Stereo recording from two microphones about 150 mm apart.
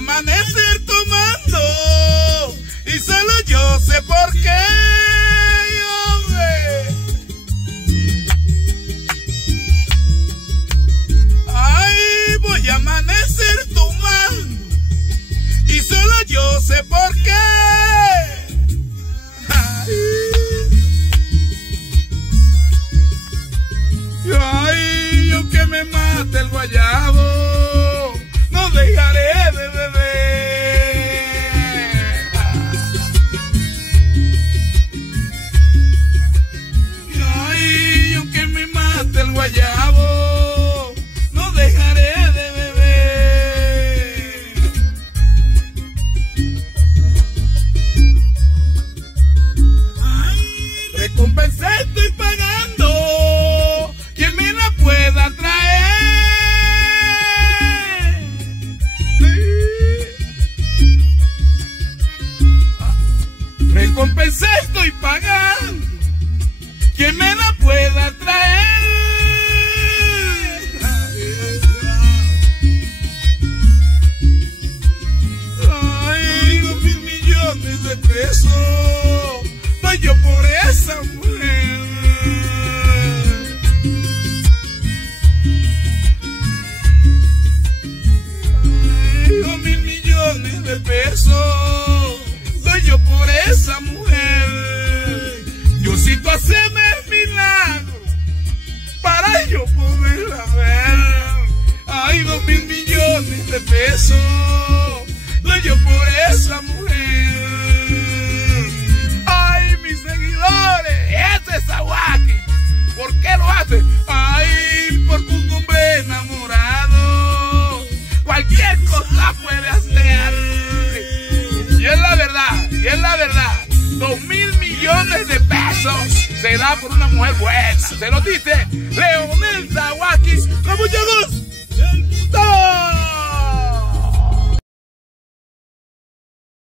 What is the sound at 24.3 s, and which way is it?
Music, centre (ahead or behind).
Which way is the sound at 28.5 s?
25° right (ahead or behind).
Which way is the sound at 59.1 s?
5° right (ahead or behind).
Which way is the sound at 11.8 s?
5° left (ahead or behind).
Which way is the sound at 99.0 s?
15° right (ahead or behind).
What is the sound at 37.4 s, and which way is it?
Music, 15° right (ahead or behind).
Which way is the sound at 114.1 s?
5° right (ahead or behind).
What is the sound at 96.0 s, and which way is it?
Music, 10° right (ahead or behind).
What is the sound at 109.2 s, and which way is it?
Music, 15° right (ahead or behind).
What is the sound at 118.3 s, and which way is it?
Music, 10° right (ahead or behind).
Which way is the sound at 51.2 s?
20° right (ahead or behind).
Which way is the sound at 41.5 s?
15° right (ahead or behind).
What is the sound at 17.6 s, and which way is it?
Baby cry, 5° left (ahead or behind).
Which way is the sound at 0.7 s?
5° left (ahead or behind).